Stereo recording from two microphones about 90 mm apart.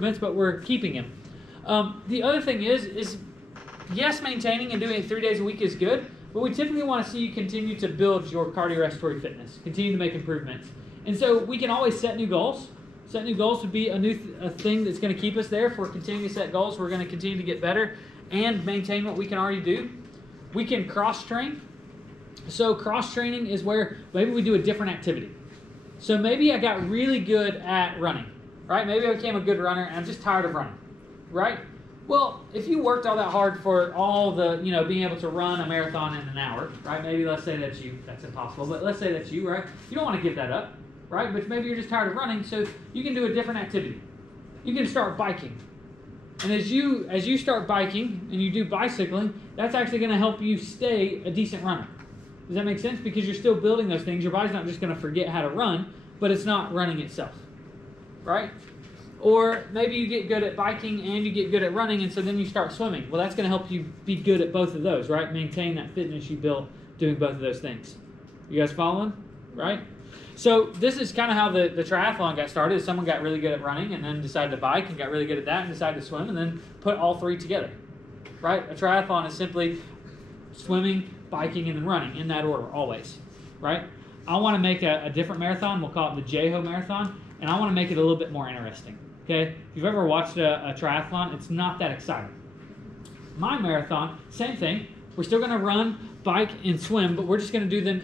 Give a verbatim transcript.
but we're keeping him. Um, the other thing is, is yes, maintaining and doing it three days a week is good, but we typically want to see you continue to build your cardiorespiratory fitness, continue to make improvements. And so we can always set new goals. Set new goals would be a new th a thing that's going to keep us there. If we're continuing to set goals, we're going to continue to get better and maintain what we can already do. We can cross-train. So cross-training is where maybe we do a different activity. So maybe I got really good at running, right? Maybe I became a good runner and I'm just tired of running, right? Well, if you worked all that hard for all the, you know, being able to run a marathon in an hour, right? Maybe let's say that's you. That's impossible, but let's say that's you, right? You don't want to give that up, right? But maybe you're just tired of running, so you can do a different activity. You can start biking. And as you, as you start biking and you do bicycling, that's actually going to help you stay a decent runner. Does that make sense? Because you're still building those things. Your body's not just going to forget how to run, but it's not running itself, right? Or maybe you get good at biking and you get good at running, and so then you start swimming. Well, that's going to help you be good at both of those, right? Maintain that fitness you built doing both of those things. You guys following, right? So this is kind of how the, the triathlon got started. Someone got really good at running and then decided to bike and got really good at that and decided to swim and then put all three together, right? A triathlon is simply swimming, biking, and then running in that order always, right? I want to make a, a different marathon. We'll call it the J-Ho Marathon, and I want to make it a little bit more interesting, okay? If you've ever watched a, a triathlon, it's not that exciting. My marathon, same thing. We're still going to run, bike, and swim, but we're just going to do them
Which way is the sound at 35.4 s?
20° right (ahead or behind).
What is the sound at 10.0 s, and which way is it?
Speech, 20° right (ahead or behind).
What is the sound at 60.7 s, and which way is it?
A man's voice, centre (ahead or behind).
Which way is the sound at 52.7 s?
30° right (ahead or behind).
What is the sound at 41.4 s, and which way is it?
Speech, 30° right (ahead or behind).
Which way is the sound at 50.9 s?
15° right (ahead or behind).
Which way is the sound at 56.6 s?
10° right (ahead or behind).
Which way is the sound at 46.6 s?
Centre (ahead or behind).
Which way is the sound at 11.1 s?
30° right (ahead or behind).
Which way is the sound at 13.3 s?
25° right (ahead or behind).